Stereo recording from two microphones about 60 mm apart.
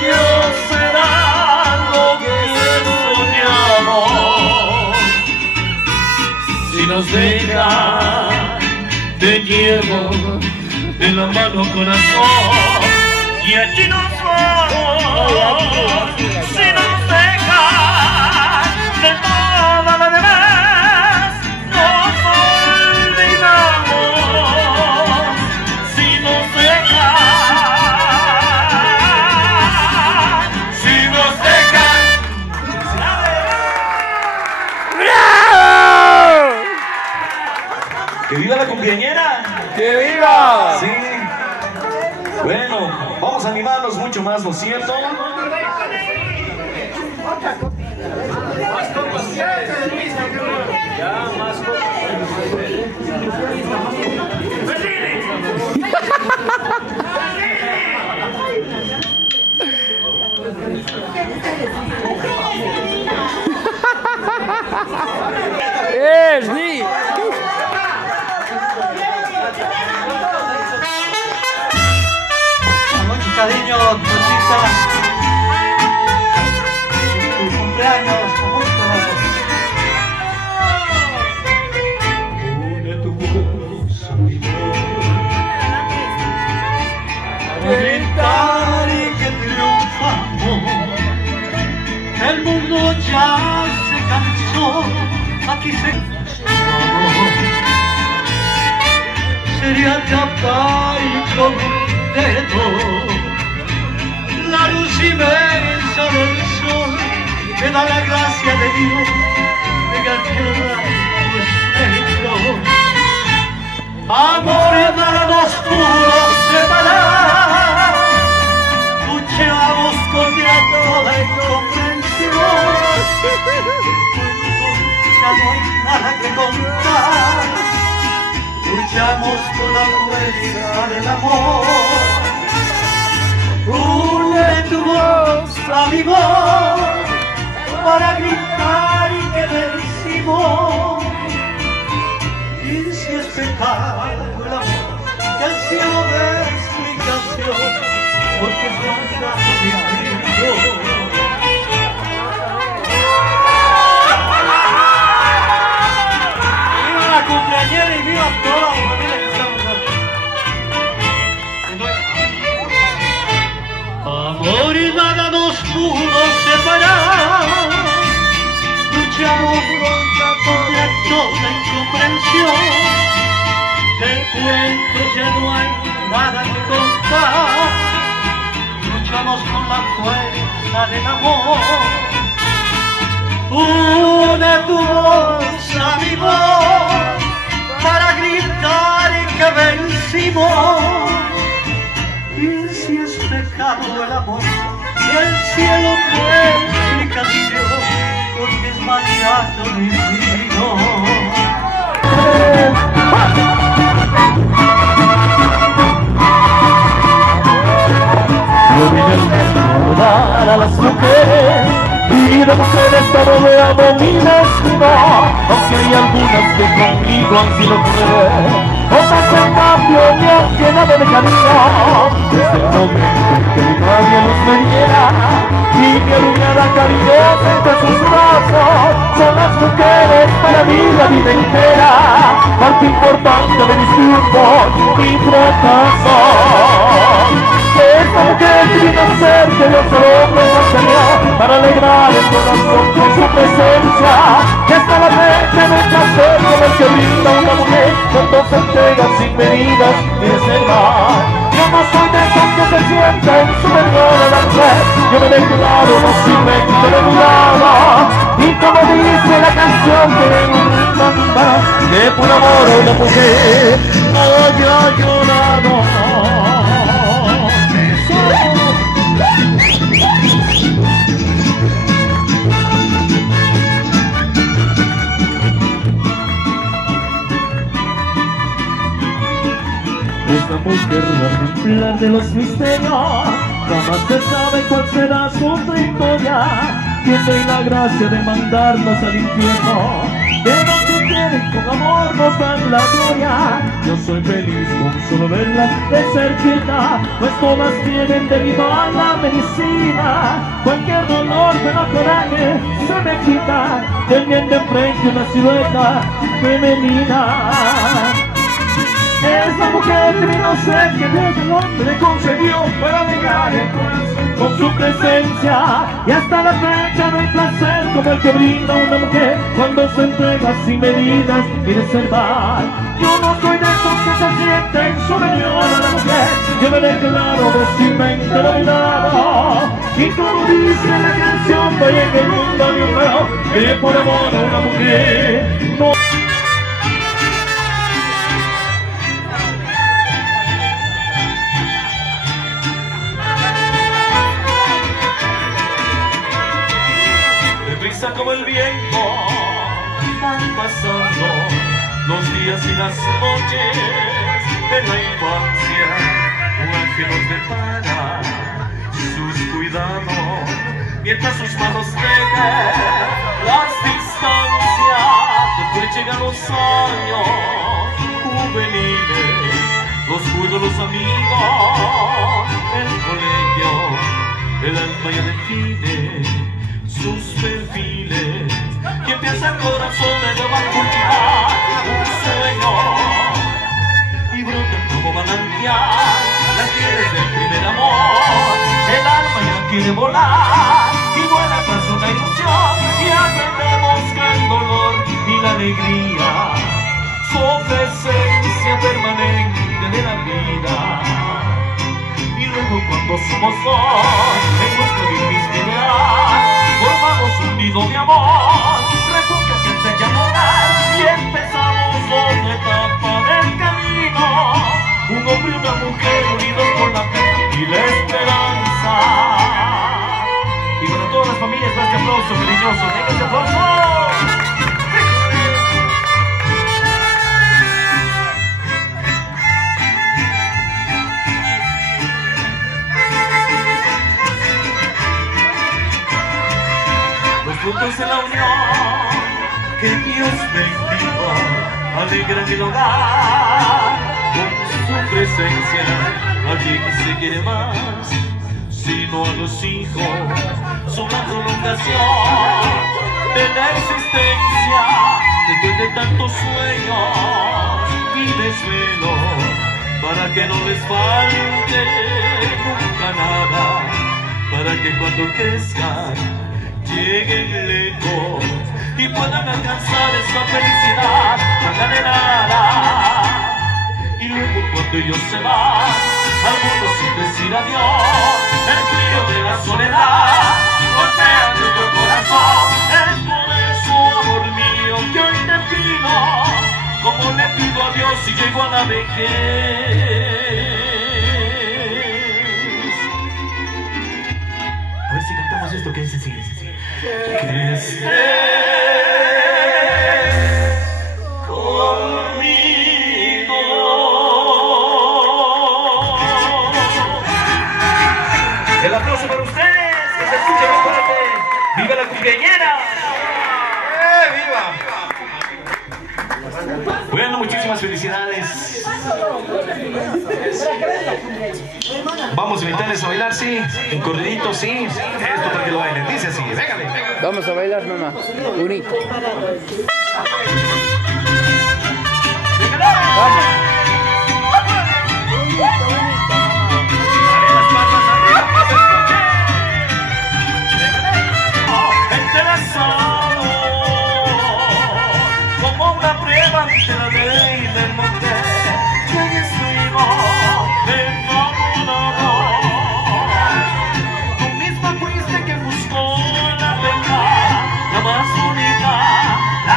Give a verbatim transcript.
Dios será lo que soñamos. Si nos deja, te llevo de la mano, corazón, y allí nos vamos. Si nos deja, de todo lo demás nos olvidamos. Si nos deja, si nos dejan. ¡Bravo! ¡Que viva la cumpleañera! ¡Que viva! Sí. Bueno, vamos a animarnos mucho más, ¿no es cierto? Ya, más Es ni. Mucho cariño, Tochita. Tu cumpleaños con mucho corazón. Une tu voz a mi voz, para gritar y que triunfamos. El mundo ya se cansó, aquí se sería tapar con un dedo la luz inmensa del sol que da la gracia de Dios de ganar nuestro amor y darnos puros separar. Luchamos contra toda incomprensión, ya no hay nada que contar. Luchamos con la fuerza del amor. Une tu voz a mi voz para gritar y que vencimos. Y si es pecado el amor, que el cielo dé explicación, porque es verdad distinto. Cumpleañera y viva toda la familia que estamos aquí. Amor y nada nos pudo separar. Luchamos contra toda incomprensión. Del cuento ya no hay nada que contar. Luchamos con la fuerza del amor. Une tu voz a mi voz para gritar y que vencimos. Y si es pecado el amor, el cielo te explicación, porque es mandato divino. Yo vine a saludar a las mujeres y de mujeres todo me amo mi vecino, aunque hay algunas que conmigo han sido crueles, otras en cambio me han llenado de cariño. Desde el momento en que mi madre los muriera y mi alumnada cariñosa entre sus brazos, son las mujeres para mí la vida entera, parte importante de mis tiempos y fracasos. Esta mujer que vino a ser que Dios el hombre enseñó para alegrar el corazón con su presencia, que hasta la fecha me placer con el que brinda una mujer con dos entregas sin medidas ni reservas. Yo no soy de esos que se sienten superior a la mujer, yo me declaro no simplemente de mi lado, y como dice la canción que me canta, que por amor a una mujer no haya llorado. Esta mujer va a ejemplar de los misterios Jamás se sabe cuál será su trayectoria. Tiene la gracia de mandarnos al infierno. De los que quieren con amor nos dan la gloria. Yo soy feliz con solo verlas de cerquita, pues todas tienen debido a la medicina. Cualquier dolor me da coraje, se me quita. Tienen de frente una silueta femenina. Esta mujer que no sé qué le concedió para negar el corazón con su presencia. Y hasta la fecha no hay placer como el que brinda una mujer cuando se entrega sin medidas y reservar. Yo no soy de esos que se sienten superior a la mujer. Yo me declaro dócilmente dominado. Y como dice la canción, voy en el mundo de un feo que por amor a una mujer no. Como el viento van pasando los días y las noches de la infancia. Un ángel nos depara sus cuidados mientras sus manos llegan las distancias. Después llegan los años juveniles, los cuidos, los amigos, el colegio, el alma ya define sus perfiles, y empieza el corazón de nueva cultivar un sueño, y brotan como manantial las tierras del primer amor. El alma ya quiere volar, y vuela tras una ilusión, y aprendemos que el dolor y la alegría son esencia permanente de la vida. Y luego cuando somos dos, en busca de un mismo ideal, formamos un nido de amor, refugio que se llama hogar, y empezamos otra etapa del camino. Un hombre y una mujer unidos por la fe y la esperanza. Y para todas las familias, este aplauso cariñoso, ¡venga este aplauso! Juntos en la unión que Dios bendijo alegran el hogar con su presencia. ¿A quién se quiere más sino a los hijos? Son la prolongación de la existencia. Después de tantos sueños y desvelos, para que no les falte nunca nada, para que cuando crezcan lleguen lejos y puedan alcanzar esa felicidad tan anhelada. Y luego cuando ellos se van al mundo sin decir adiós, el frío de la soledad golpea nuestro corazón. Es por eso, amor mío, que hoy te pido, como le pido a Dios si llego a la vejez. A ver si cantamos esto que dice así, dice así. Que estés conmigo. El aplauso para ustedes, que se escuche más fuerte. ¡Viva la cumpleañera! ¡Eh, viva! Bueno, muchísimas felicidades. Vamos a invitarles a bailar, sí. Un corridito, sí. Esto para que lo bailen. Dice así, véngale. Vamos a bailar, mamá. Único. Vamos. Las palmas arriba, que se escuche. Entrelazado como una prueba ante la ley del monte. Que estuvimos enamorados. Tú misma fuiste que buscó la verdad, la más bonita.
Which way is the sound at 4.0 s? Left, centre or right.
Centre.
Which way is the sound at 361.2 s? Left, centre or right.
Centre.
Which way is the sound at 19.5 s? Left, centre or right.
Left.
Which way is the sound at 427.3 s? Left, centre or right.
Left.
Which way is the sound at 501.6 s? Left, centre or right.
Left.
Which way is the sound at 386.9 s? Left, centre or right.
Left.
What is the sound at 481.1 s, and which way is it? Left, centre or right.
Music, left.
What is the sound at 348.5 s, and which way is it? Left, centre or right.
Music, left.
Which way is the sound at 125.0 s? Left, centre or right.
Left.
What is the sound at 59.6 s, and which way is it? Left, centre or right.
Tuning fork, centre.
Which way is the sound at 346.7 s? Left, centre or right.
Left.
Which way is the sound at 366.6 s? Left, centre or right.
Centre.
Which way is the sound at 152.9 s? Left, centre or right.
Left.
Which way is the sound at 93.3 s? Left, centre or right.
Left.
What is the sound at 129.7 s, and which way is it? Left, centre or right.
Music, left.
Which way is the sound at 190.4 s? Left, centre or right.
Left.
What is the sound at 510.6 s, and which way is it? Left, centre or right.
Run, centre.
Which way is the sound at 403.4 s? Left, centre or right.
Left.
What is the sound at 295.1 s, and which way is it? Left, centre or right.
Music, left.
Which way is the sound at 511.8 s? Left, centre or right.
Centre.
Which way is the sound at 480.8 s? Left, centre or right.
Left.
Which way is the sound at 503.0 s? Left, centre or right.
Left.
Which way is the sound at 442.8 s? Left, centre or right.
Left.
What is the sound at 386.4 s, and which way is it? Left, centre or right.
Music, left.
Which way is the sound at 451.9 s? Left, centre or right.
Left.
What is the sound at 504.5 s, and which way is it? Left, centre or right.
Opera, left.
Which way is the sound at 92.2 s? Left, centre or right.
Left.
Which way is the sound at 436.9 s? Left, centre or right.
Left.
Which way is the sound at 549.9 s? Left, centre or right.
Left.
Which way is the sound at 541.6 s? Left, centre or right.
Left.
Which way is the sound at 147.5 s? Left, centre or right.
Left.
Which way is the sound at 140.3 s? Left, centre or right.
Left.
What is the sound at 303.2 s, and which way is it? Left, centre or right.
Music, left.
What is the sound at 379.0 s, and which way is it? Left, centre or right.
Music, left.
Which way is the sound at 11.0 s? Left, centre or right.
Right.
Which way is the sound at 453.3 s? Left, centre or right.
Left.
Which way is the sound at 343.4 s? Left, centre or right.
Left.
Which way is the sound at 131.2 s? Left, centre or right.
Left.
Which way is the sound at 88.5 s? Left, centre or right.
Left.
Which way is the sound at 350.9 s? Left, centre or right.
Left.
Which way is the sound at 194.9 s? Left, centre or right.
Left.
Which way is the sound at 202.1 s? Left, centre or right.
Left.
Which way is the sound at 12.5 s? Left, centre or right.
Centre.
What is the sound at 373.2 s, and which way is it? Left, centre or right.
Music, left.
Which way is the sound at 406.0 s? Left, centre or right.
Left.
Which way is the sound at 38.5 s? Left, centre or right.
Left.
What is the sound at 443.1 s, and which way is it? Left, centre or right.
Music, left.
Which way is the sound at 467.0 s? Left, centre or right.
Left.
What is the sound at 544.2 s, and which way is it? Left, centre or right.
Music, left.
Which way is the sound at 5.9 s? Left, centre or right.
Right.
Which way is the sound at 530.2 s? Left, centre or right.
Left.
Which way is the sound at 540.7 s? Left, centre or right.
Left.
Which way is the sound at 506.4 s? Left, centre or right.
Left.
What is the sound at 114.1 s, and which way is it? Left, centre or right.
A man's voice, left.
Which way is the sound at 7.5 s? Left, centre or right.
Right.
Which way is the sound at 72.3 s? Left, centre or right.
Left.